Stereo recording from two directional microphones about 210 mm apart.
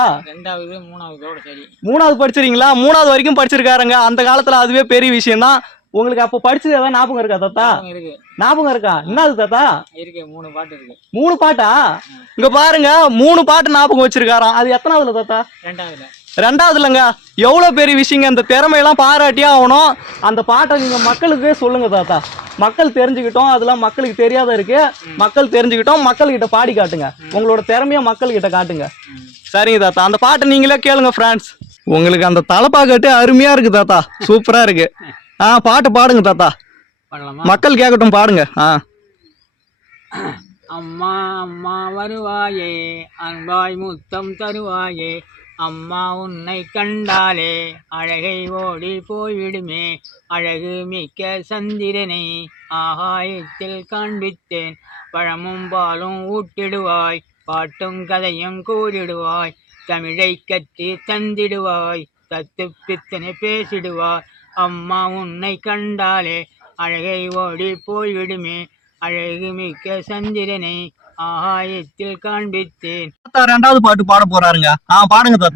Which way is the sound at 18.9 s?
25° left (ahead or behind).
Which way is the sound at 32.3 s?
25° left (ahead or behind).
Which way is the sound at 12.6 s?
35° left (ahead or behind).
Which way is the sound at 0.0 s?
30° left (ahead or behind).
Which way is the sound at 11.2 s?
30° left (ahead or behind).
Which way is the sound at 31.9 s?
Centre (ahead or behind).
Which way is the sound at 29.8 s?
25° left (ahead or behind).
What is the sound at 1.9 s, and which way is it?
Speech, 30° left (ahead or behind).